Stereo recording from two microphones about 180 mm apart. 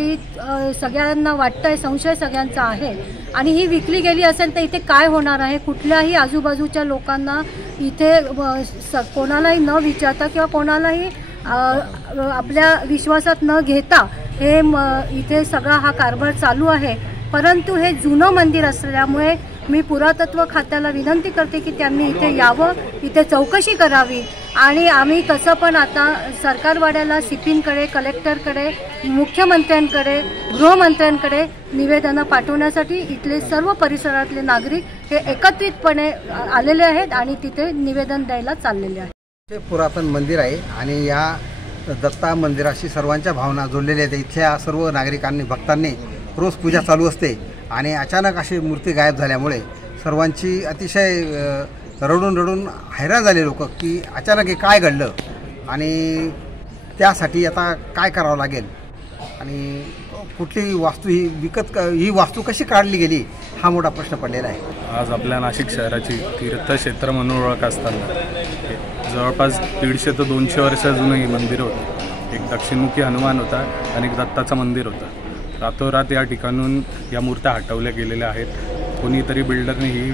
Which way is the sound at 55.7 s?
20° right (ahead or behind).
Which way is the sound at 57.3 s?
20° right (ahead or behind).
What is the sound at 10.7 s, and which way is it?
Speech, 15° right (ahead or behind).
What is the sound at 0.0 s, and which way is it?
A woman's voice, 5° right (ahead or behind).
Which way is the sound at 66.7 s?
15° right (ahead or behind).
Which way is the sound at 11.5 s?
5° right (ahead or behind).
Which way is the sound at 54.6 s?
5° right (ahead or behind).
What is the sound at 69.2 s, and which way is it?
Speech, 10° right (ahead or behind).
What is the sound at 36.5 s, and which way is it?
A woman's voice, 10° right (ahead or behind).